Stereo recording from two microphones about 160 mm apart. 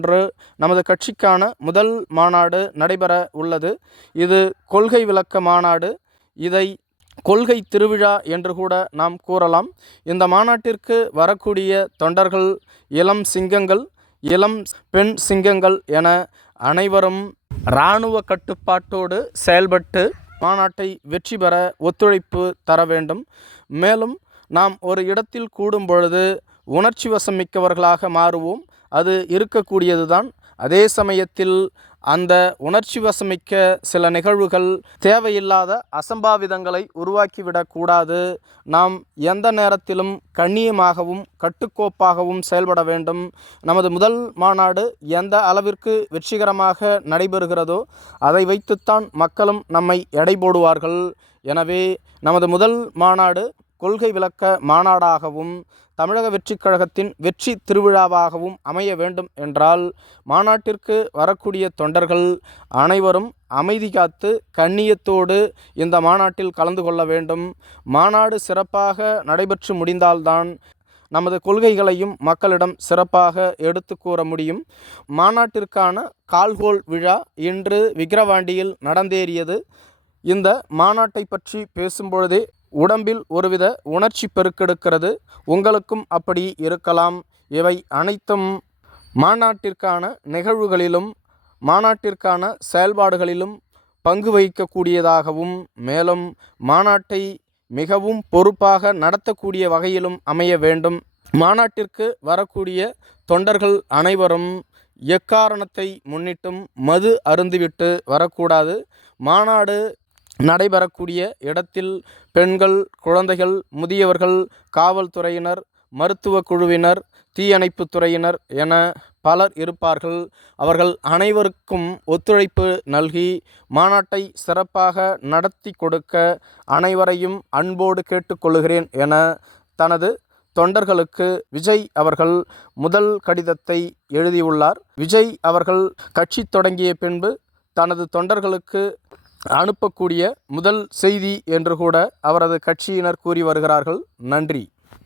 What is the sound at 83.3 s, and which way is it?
Speech, 35° right (ahead or behind).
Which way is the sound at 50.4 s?
45° right (ahead or behind).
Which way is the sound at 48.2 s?
20° right (ahead or behind).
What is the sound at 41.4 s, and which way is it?
Speech, 40° right (ahead or behind).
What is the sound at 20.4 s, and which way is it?
Honk, 50° right (ahead or behind).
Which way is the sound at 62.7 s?
30° right (ahead or behind).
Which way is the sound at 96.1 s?
45° right (ahead or behind).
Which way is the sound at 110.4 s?
30° right (ahead or behind).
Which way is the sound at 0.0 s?
35° right (ahead or behind).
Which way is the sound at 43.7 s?
35° right (ahead or behind).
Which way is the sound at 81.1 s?
20° right (ahead or behind).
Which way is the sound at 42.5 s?
35° right (ahead or behind).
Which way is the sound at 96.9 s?
35° right (ahead or behind).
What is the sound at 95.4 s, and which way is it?
Speech, 45° right (ahead or behind).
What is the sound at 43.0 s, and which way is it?
Speech, 50° right (ahead or behind).